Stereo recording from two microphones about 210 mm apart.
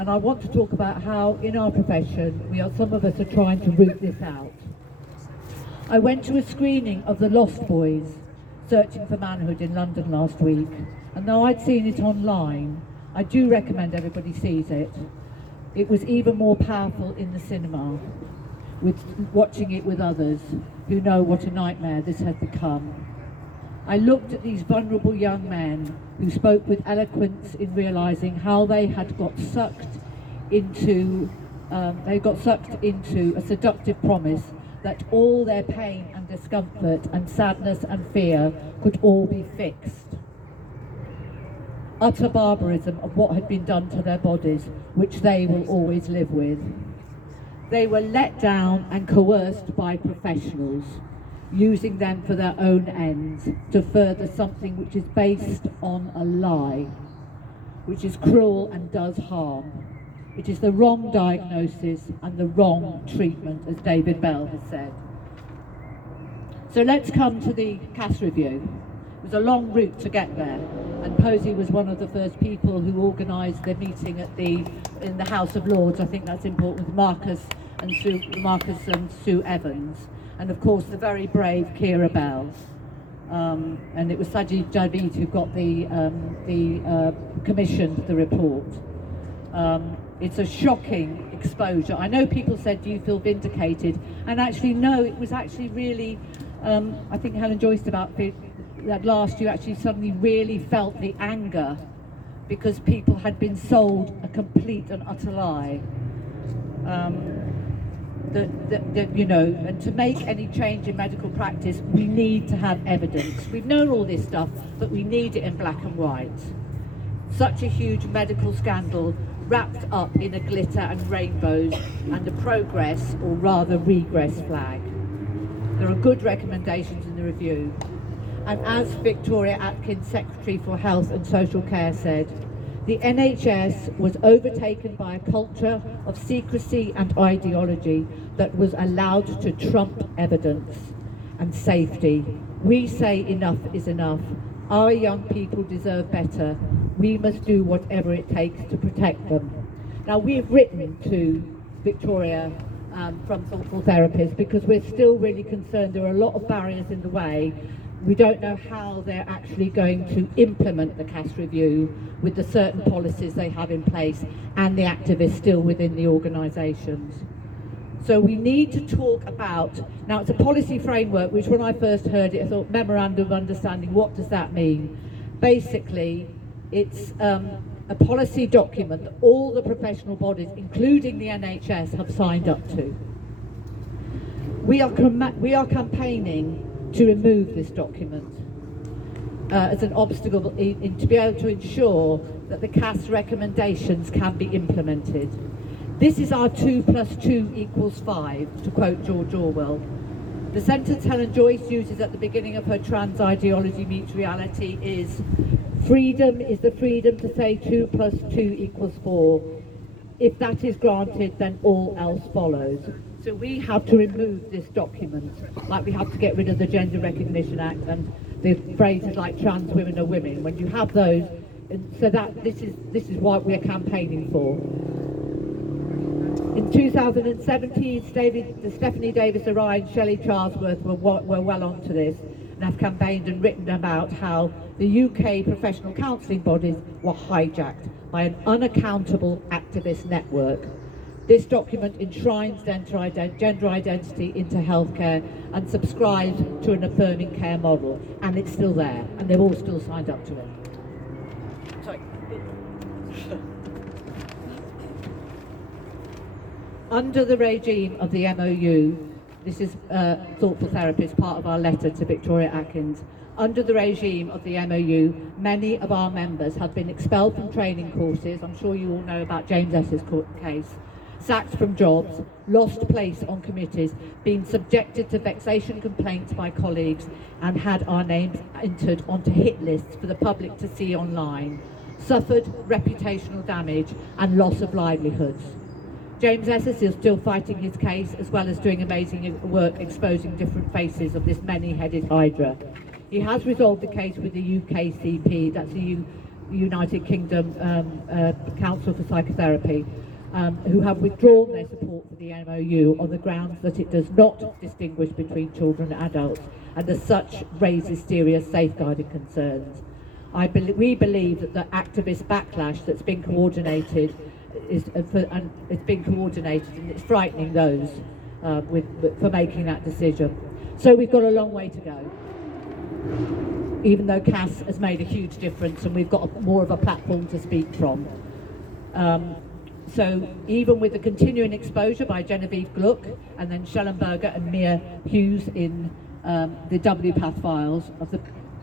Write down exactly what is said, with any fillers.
And I want to talk about how in our profession, we are, some of us are trying to root this out. I went to a screening of The Lost Boys, Searching for Manhood in London last week, and though I'd seen it online, I do recommend everybody sees it. It was even more powerful in the cinema, with watching it with others who know what a nightmare this has become. I looked at these vulnerable young men who spoke with eloquence in realising how they had got sucked into, um, they got sucked into a seductive promise that all their pain and discomfort and sadness and fear could all be fixed. Utter barbarism of what had been done to their bodies, which they will always live with. They were let down and coerced by professionals, using them for their own ends to further something which is based on a lie, which is cruel and does harm. It is the wrong diagnosis and the wrong treatment, as David Bell has said. So let's come to the C A S review. It was a long route to get there, and Posey was one of the first people who organised the meeting at the in the House of Lords. I think that's important, with Marcus and Sue, Marcus and Sue Evans, and of course the very brave Keira Bell. Um, and it was Sajid Javid who got the um, the uh, commissioned the report. Um, it's a shocking exposure. I know people said, do you feel vindicated? And actually, no, it was actually really, um, I think Helen Joyce about that last you actually suddenly really felt the anger because people had been sold a complete and utter lie. Um, that, that, that, you know, and to make any change in medical practice, we need to have evidence. We've known all this stuff, but we need it in black and white. Such a huge medical scandal wrapped up in a glitter and rainbows and a progress, or rather regress flag. There are good recommendations in the review. And as Victoria Atkins, Secretary for Health and Social Care, said, the N H S was overtaken by a culture of secrecy and ideology that was allowed to trump evidence and safety. We say enough is enough. Our young people deserve better. We must do whatever it takes to protect them. Now, we've written to Victoria um, from Thoughtful Therapists because we're still really concerned there are a lot of barriers in the way. We don't know how they're actually going to implement the C A S review with the certain policies they have in place and the activists still within the organisations. So we need to talk about, now it's a policy framework, which when I first heard it, I thought memorandum of understanding, what does that mean? Basically, it's um, a policy document that all the professional bodies, including the N H S, have signed up to. We are, we are campaigning to remove this document. uh, as an obstacle in, in, to be able to ensure that the C A S recommendations can be implemented. This is our two plus two equals five, to quote George Orwell. The sentence Helen Joyce uses at the beginning of her Trans Ideology Meets Reality is, freedom is the freedom to say two plus two equals four. If that is granted, then all else follows. So we have to remove this document, like we have to get rid of the Gender Recognition Act and the phrases like trans women are women. When you have those, so that this is this is what we're campaigning for. In two thousand seventeen, Stephanie Davis-Orion and Shelley Charlesworth were, were well onto this and have campaigned and written about how the U K professional counselling bodies were hijacked by an unaccountable activist network. This document enshrines gender identity into healthcare and subscribes to an affirming care model, and it's still there, and they've all still signed up to it. Sorry. Under the regime of the M O U, this is uh, Thoughtful Therapist, part of our letter to Victoria Atkins. Under the regime of the M O U, many of our members have been expelled from training courses. I'm sure you all know about James S's case. Sacked from jobs, lost place on committees, been subjected to vexation complaints by colleagues, and had our names entered onto hit lists for the public to see online. Suffered reputational damage and loss of livelihoods. James Esses is still fighting his case, as well as doing amazing work exposing different faces of this many-headed hydra. He has resolved the case with the U K C P, that's the U United Kingdom um, uh, Council for Psychotherapy, um, who have withdrawn their support for the M O U on the grounds that it does not distinguish between children and adults, and as such raises serious safeguarding concerns. I be we believe that the activist backlash that's been coordinated is uh, for, and it's been coordinated, and it's frightening those uh, with, for making that decision. So we've got a long way to go. Even though C A S has made a huge difference and we've got a, more of a platform to speak from. Um, so even with the continuing exposure by Genevieve Gluck and then Schellenberger and Mia Hughes in um, the W PATH files of the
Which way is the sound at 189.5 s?
40° left (ahead or behind).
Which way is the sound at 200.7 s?
Centre (ahead or behind).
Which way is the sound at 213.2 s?
Centre (ahead or behind).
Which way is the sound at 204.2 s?
5° left (ahead or behind).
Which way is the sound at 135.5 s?
40° left (ahead or behind).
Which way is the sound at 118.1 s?
Centre (ahead or behind).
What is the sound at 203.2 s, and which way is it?
A woman's voice, 40° left (ahead or behind).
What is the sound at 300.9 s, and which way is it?
A woman's voice, 40° left (ahead or behind).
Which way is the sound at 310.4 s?
45° left (ahead or behind).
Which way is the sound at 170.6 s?
40° left (ahead or behind).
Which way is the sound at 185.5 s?
40° left (ahead or behind).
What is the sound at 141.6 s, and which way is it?
A woman's voice, 40° left (ahead or behind).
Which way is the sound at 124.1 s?
40° left (ahead or behind).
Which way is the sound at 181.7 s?
40° left (ahead or behind).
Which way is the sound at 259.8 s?
40° left (ahead or behind).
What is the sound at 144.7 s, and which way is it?
A woman's voice, 40° left (ahead or behind).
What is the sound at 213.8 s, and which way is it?
A woman's voice, 40° left (ahead or behind).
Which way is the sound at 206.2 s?
40° left (ahead or behind).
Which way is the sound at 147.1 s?
40° left (ahead or behind).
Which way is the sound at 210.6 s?
40° left (ahead or behind).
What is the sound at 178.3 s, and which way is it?
Speech, 40° left (ahead or behind).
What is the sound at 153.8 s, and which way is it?
A woman's voice, 40° left (ahead or behind).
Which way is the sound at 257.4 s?
45° left (ahead or behind).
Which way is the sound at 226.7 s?
40° left (ahead or behind).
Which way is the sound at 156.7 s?
5° left (ahead or behind).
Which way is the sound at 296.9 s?
45° left (ahead or behind).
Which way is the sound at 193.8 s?
40° left (ahead or behind).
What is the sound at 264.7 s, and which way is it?
A woman's voice, 40° left (ahead or behind).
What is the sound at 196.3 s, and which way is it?
A woman's voice, 40° left (ahead or behind).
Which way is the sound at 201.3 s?
40° left (ahead or behind).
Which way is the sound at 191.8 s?
40° left (ahead or behind).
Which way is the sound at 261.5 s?
45° left (ahead or behind).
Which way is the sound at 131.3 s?
40° left (ahead or behind).